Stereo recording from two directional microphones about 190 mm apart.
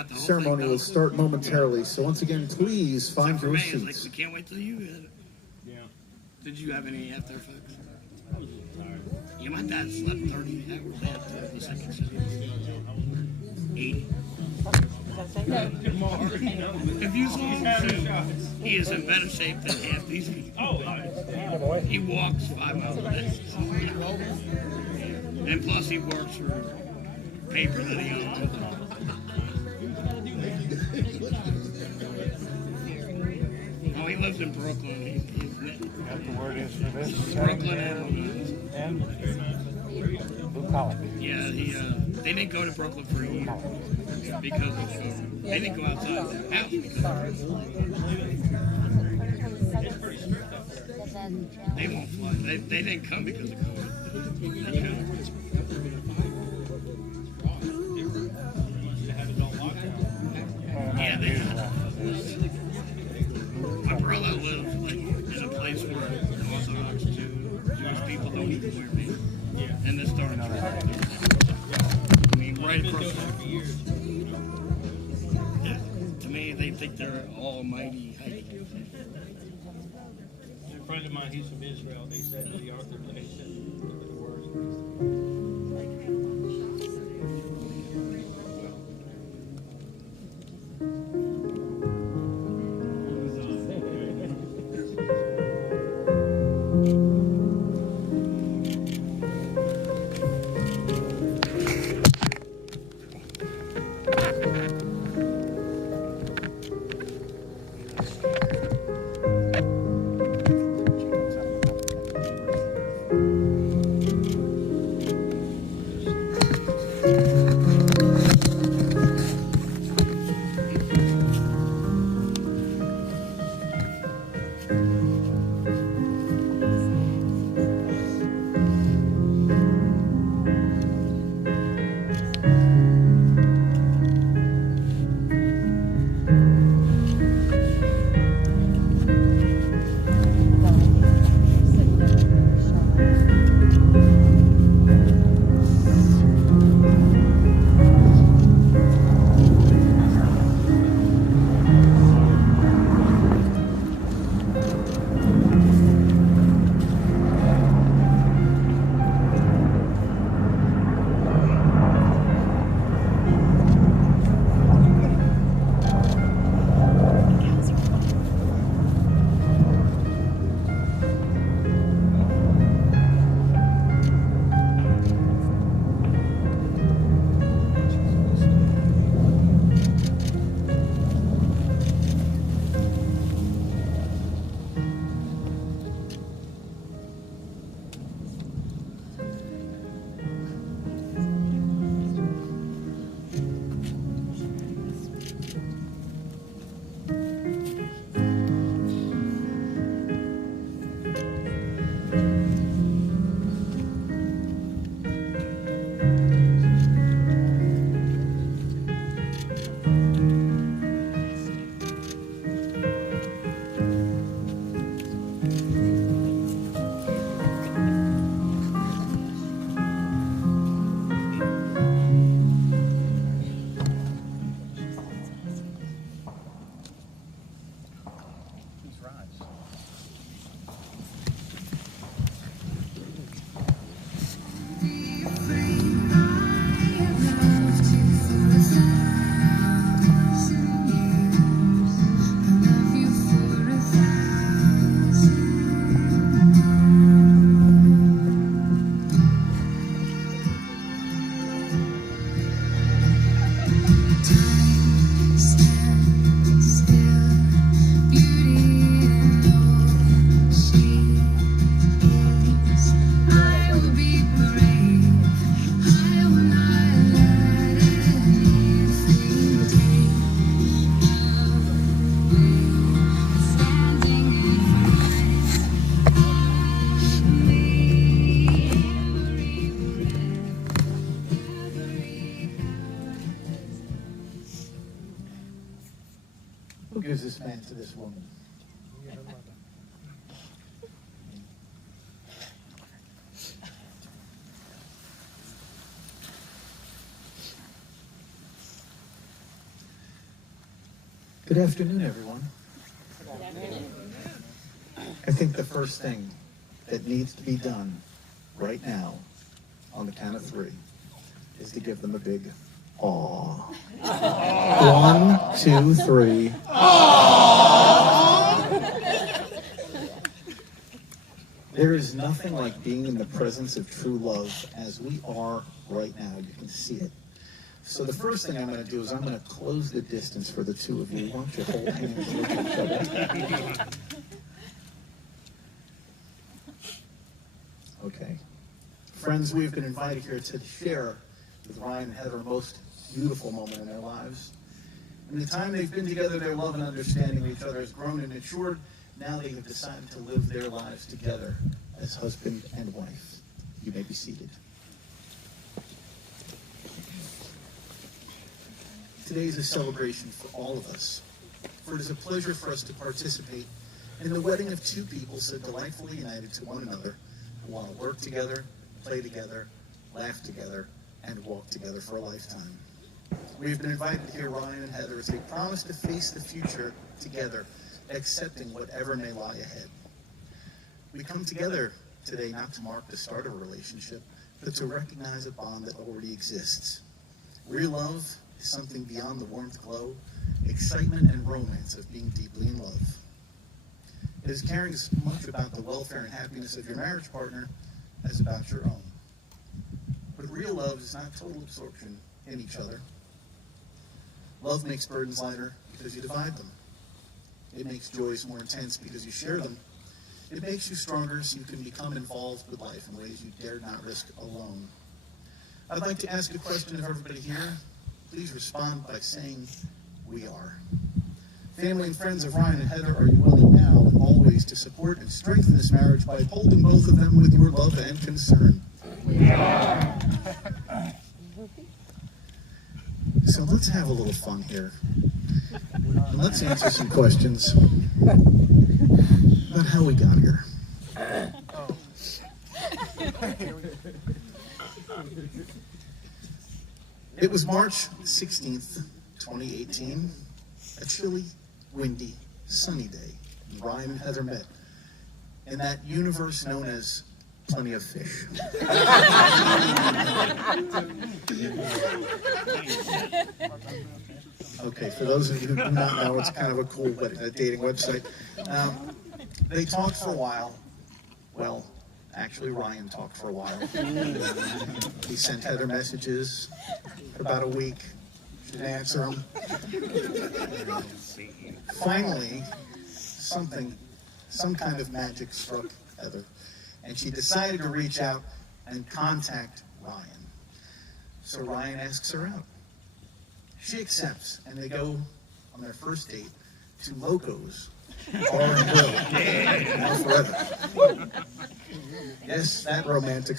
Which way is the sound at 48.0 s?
50° left (ahead or behind).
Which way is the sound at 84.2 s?
45° left (ahead or behind).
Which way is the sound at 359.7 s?
40° left (ahead or behind).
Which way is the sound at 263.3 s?
55° right (ahead or behind).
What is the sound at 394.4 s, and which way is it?
A man's voice, 40° left (ahead or behind).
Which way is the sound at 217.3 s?
5° right (ahead or behind).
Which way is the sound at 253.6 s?
55° right (ahead or behind).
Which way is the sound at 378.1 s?
40° left (ahead or behind).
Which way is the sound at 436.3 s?
40° left (ahead or behind).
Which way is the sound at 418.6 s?
40° left (ahead or behind).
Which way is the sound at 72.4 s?
40° left (ahead or behind).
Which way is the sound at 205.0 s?
50° right (ahead or behind).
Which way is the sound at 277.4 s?
45° left (ahead or behind).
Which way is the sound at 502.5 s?
40° left (ahead or behind).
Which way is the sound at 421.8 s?
40° left (ahead or behind).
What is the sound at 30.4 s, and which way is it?
Music, 45° left (ahead or behind).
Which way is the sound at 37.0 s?
40° left (ahead or behind).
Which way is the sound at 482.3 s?
40° left (ahead or behind).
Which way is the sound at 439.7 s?
40° left (ahead or behind).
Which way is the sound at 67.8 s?
50° left (ahead or behind).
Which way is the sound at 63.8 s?
45° left (ahead or behind).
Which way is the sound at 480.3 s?
40° left (ahead or behind).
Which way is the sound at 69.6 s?
50° left (ahead or behind).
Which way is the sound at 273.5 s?
10° left (ahead or behind).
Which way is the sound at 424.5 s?
40° left (ahead or behind).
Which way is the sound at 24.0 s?
55° left (ahead or behind).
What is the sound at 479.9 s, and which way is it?
Chatter, 45° left (ahead or behind).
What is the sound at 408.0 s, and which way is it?
Speech, 40° left (ahead or behind).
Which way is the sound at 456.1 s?
40° left (ahead or behind).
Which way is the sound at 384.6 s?
40° left (ahead or behind).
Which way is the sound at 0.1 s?
55° left (ahead or behind).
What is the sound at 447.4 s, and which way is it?
A man's voice, 40° left (ahead or behind).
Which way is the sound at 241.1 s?
55° right (ahead or behind).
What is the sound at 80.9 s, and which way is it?
A man's voice, 45° left (ahead or behind).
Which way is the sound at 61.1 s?
45° left (ahead or behind).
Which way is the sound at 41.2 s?
45° left (ahead or behind).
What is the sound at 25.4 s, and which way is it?
Speech, 45° left (ahead or behind).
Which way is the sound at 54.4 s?
45° left (ahead or behind).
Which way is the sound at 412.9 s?
40° left (ahead or behind).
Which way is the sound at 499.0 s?
45° left (ahead or behind).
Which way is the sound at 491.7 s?
40° left (ahead or behind).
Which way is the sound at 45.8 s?
45° left (ahead or behind).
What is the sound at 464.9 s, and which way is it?
A man's voice, 40° left (ahead or behind).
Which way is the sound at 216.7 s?
30° right (ahead or behind).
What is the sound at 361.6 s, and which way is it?
A man's voice, 40° left (ahead or behind).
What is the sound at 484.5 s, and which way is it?
A man's voice, 40° left (ahead or behind).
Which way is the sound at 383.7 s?
40° left (ahead or behind).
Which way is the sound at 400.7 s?
40° left (ahead or behind).